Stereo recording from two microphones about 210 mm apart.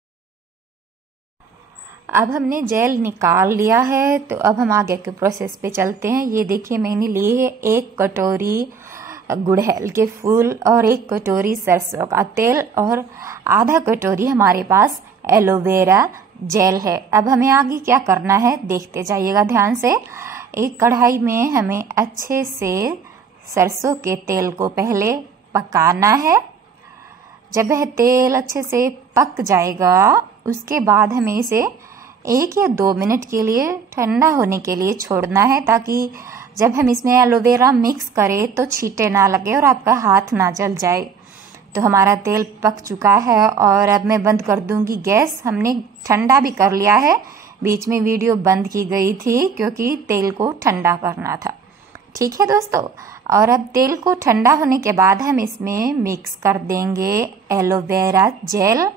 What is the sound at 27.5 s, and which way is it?
A woman's voice, 15° right (ahead or behind).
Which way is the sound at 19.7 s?
15° right (ahead or behind).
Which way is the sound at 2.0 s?
10° right (ahead or behind).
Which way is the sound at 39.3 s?
15° right (ahead or behind).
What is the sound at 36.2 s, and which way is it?
A woman's voice, 15° right (ahead or behind).